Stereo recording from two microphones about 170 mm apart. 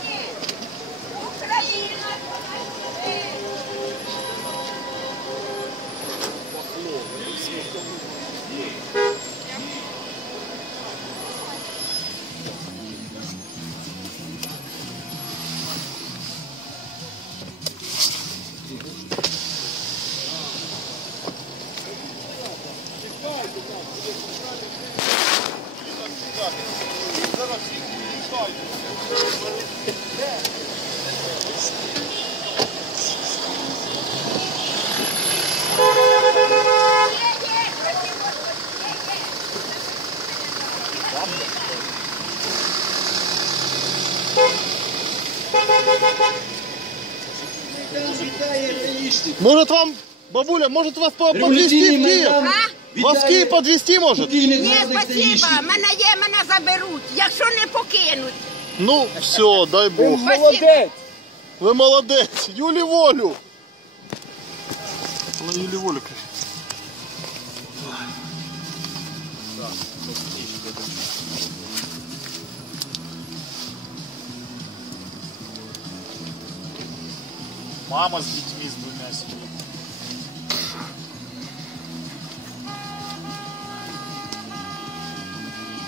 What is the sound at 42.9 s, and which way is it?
Vehicle, 20° right (ahead or behind).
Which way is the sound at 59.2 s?
30° right (ahead or behind).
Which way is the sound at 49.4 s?
40° right (ahead or behind).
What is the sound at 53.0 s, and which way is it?
Speech, 35° right (ahead or behind).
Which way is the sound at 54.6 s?
15° left (ahead or behind).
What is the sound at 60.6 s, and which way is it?
Speech, 55° left (ahead or behind).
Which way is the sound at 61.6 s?
35° right (ahead or behind).